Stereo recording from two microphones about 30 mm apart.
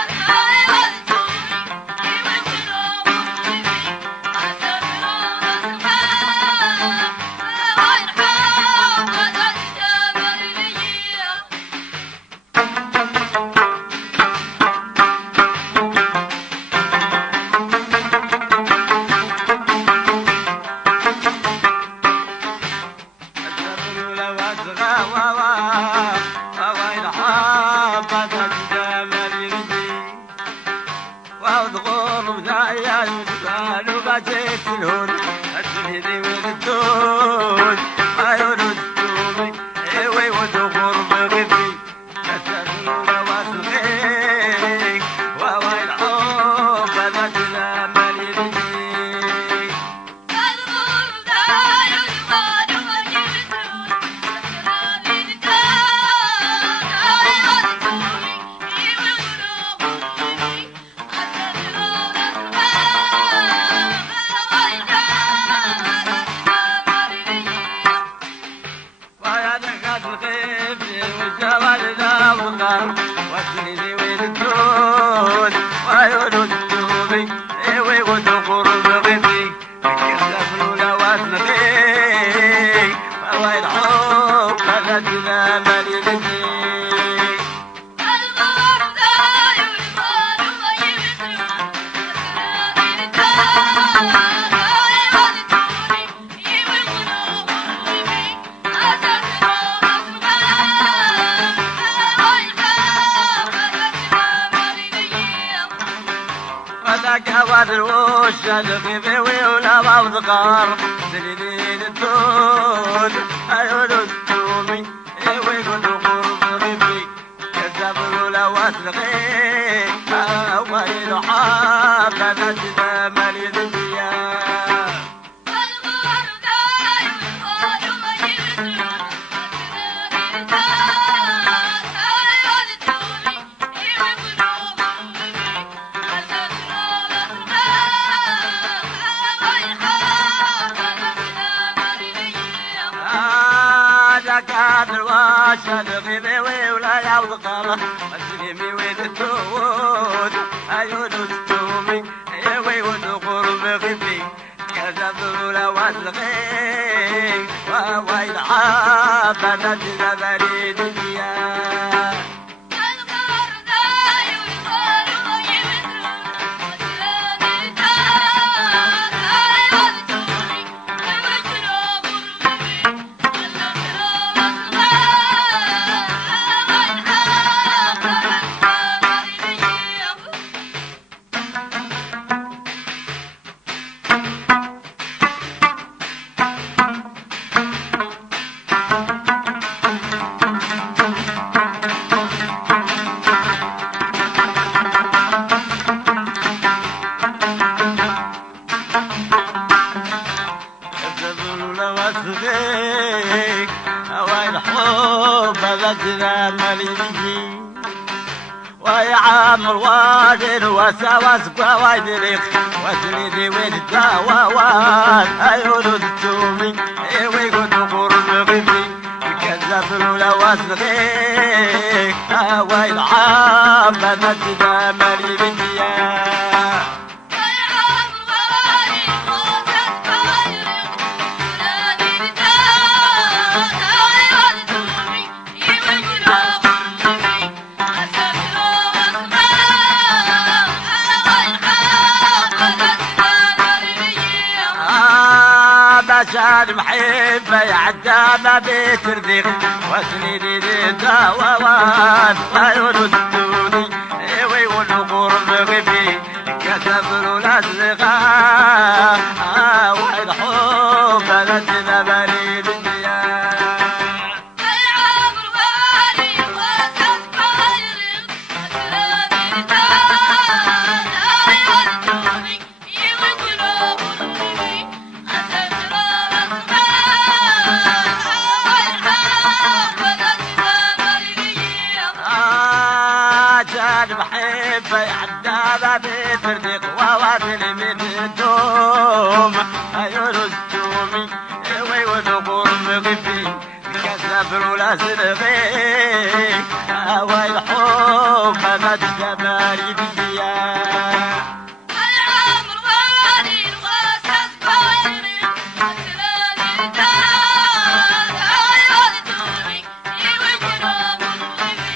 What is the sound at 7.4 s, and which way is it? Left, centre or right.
Music, right.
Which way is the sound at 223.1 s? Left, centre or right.
Right.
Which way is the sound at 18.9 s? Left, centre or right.
Right.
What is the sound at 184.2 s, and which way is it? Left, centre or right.
Music, right.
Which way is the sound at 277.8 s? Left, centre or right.
Right.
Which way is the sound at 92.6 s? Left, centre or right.
Right.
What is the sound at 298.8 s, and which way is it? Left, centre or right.
Music, right.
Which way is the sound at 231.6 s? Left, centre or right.
Right.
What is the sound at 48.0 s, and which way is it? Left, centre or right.
Music, right.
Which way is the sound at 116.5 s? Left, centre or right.
Right.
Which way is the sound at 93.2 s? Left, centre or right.
Right.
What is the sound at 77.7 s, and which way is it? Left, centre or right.
Music, right.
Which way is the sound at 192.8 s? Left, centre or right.
Right.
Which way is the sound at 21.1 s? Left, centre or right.
Centre.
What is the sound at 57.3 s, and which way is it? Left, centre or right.
Music, right.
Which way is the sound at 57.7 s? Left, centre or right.
Right.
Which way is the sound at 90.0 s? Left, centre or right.
Right.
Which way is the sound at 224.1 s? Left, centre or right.
Right.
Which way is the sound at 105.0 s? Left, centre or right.
Right.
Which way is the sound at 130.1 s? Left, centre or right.
Right.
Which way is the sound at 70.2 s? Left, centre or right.
Right.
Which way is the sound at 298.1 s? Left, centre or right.
Right.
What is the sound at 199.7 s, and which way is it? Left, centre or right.
Music, right.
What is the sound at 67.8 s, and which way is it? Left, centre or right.
Music, right.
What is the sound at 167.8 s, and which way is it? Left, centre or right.
Music, right.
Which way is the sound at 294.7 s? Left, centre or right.
Right.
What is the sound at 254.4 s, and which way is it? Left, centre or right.
Music, right.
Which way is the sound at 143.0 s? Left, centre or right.
Right.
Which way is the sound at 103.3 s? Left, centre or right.
Right.